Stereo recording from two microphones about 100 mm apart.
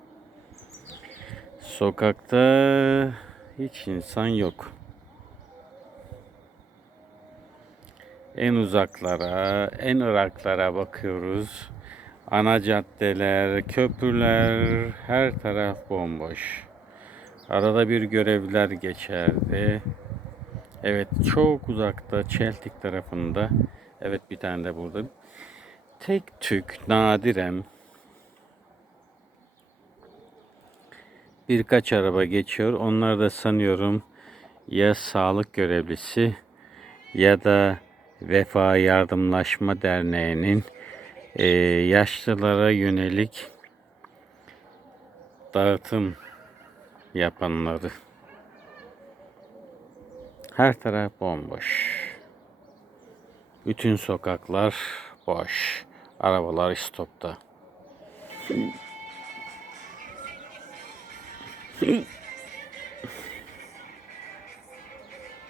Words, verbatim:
Sokakta hiç insan yok. En uzaklara, en ıraklara bakıyoruz. Ana caddeler, köprüler, her taraf bomboş. Arada bir görevliler geçerdi. Evet, çok uzakta Çeltik tarafında. Evet, bir tane de burada. Tek tük, nadiren birkaç araba geçiyor. Onlar da sanıyorum ya sağlık görevlisi ya da Vefa Yardımlaşma Derneği'nin e, yaşlılara yönelik dağıtım yapanları. Her taraf bomboş. Bütün sokaklar boş. Arabalar stopta.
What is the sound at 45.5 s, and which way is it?
Speech, 10° right (ahead or behind).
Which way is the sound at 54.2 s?
5° right (ahead or behind).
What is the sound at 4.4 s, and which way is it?
Speech, 15° right (ahead or behind).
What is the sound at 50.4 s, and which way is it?
Speech, 20° left (ahead or behind).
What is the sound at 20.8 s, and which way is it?
Speech, 10° right (ahead or behind).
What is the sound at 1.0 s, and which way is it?
Cattle, centre (ahead or behind).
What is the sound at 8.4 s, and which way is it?
Speech, 10° right (ahead or behind).